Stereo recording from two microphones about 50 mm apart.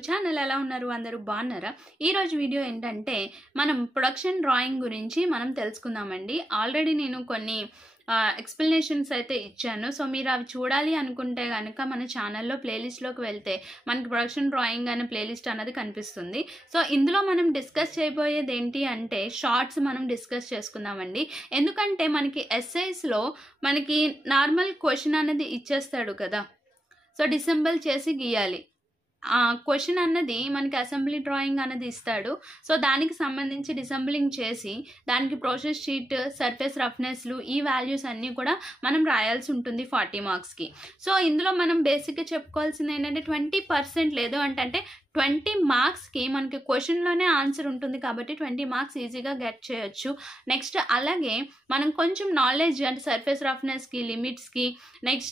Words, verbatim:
channel ఎలా ఉన్నారు అందరూ బాగున్నారా ఈ రోజు వీడియో ఏంటంటే మనం ప్రొడక్షన్ డ్రాయింగ్ గురించి మనం తెలుసుకుందామండి ఆల్రెడీ నేను కొన్ని ఎక్స్‌ప్లనేషన్స్ అయితే ఇచ్చాను సో మీరు అవి చూడాలి అనుకుంటే గనుక మన ఛానల్లో ప్లేలిస్ట్ లోకి వెళ్తే మనకి ప్రొడక్షన్ డ్రాయింగ్ అనే ప్లేలిస్ట్ అనేది కనిపిస్తుంది సో ఇందులో మనం డిస్కస్ చేయబోయేది ఏంటి అంటే షార్ట్స్ మనం డిస్కస్ చేసుకుందామండి ఎందుకంటే మనకి ఎస్ఐస్ లో మనకి నార్మల్ క్వశ్చన్ అనేది ఇచ్చేస్తాడు కదా సో డిసెంబల్ చేసి గీయాలి ఆ క్వశ్చన్ అన్నది మనకి అసెంబ్లీ డ్రాయింగ్ అనేది ఇస్తాడు సో దానికి సంబంధించి డిసెంబలింగ్ చేసి దానికి ప్రాసెస్ షీట్ సర్ఫేస్ రఫ్నెస్లు ఈ వాల్యూస్ అన్నీ కూడా మనం రాయాల్సి ఉంటుంది ఫార్టీ మార్క్స్కి సో ఇందులో మనం బేసిక్గా చెప్పుకోవాల్సింది ఏంటంటే ట్వంటీ పర్సెంట్ లేదు అంటే ట్వంటీ మార్క్స్కి మనకి క్వశ్చన్లోనే ఆన్సర్ ఉంటుంది కాబట్టి ట్వంటీ మార్క్స్ ఈజీగా గెట్ చేయొచ్చు నెక్స్ట్ అలాగే మనం కొంచెం నాలెడ్జ్ అంటే సర్ఫేస్ రఫ్నెస్కి లిమిట్స్కి నెక్స్ట్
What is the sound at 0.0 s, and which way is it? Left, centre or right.
A woman's voice, centre.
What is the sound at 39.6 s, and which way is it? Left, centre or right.
A woman's voice, centre.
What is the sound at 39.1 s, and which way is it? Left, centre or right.
A woman's voice, centre.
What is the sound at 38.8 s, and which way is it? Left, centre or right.
Speech, right.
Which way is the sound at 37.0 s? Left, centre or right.
Centre.